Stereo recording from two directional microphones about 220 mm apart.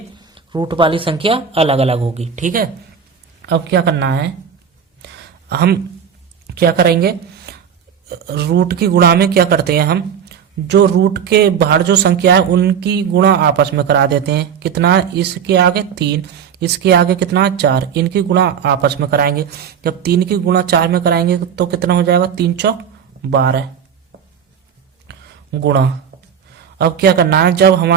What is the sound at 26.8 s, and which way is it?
Speech, 45° right (ahead or behind).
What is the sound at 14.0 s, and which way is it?
Speech, 50° right (ahead or behind).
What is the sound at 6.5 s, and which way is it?
Speech, 45° right (ahead or behind).